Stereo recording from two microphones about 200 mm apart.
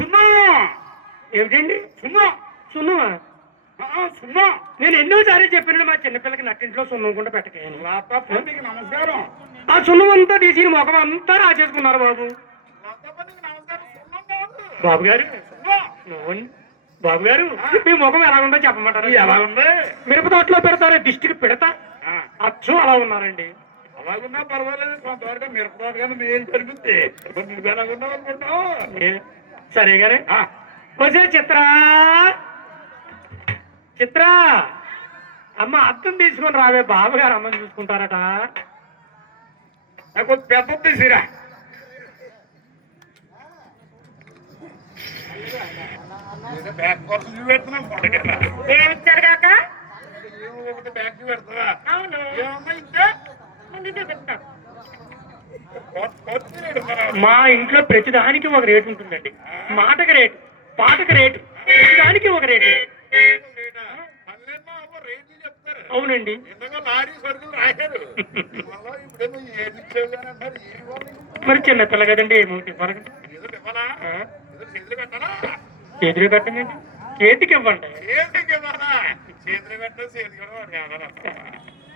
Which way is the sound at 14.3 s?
30° right (ahead or behind).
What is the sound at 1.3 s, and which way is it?
Speech, 30° right (ahead or behind).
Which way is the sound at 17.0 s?
30° right (ahead or behind).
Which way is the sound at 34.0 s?
30° right (ahead or behind).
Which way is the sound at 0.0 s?
35° right (ahead or behind).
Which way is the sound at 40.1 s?
35° right (ahead or behind).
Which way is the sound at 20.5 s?
30° right (ahead or behind).